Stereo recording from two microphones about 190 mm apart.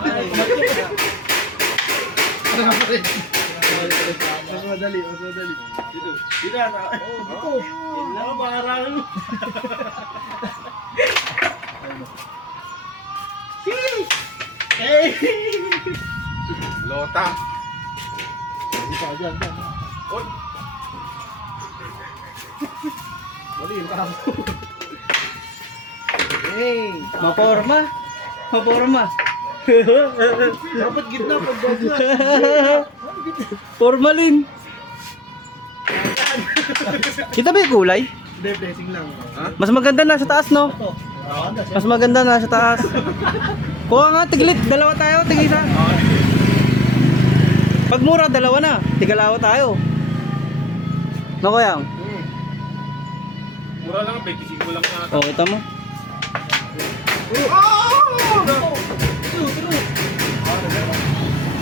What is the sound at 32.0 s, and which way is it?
Speech, 30° left (ahead or behind).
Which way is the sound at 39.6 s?
5° left (ahead or behind).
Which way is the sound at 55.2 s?
40° left (ahead or behind).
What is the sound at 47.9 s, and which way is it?
Speech, 40° left (ahead or behind).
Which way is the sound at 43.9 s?
25° left (ahead or behind).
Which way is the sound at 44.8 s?
45° left (ahead or behind).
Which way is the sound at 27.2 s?
55° left (ahead or behind).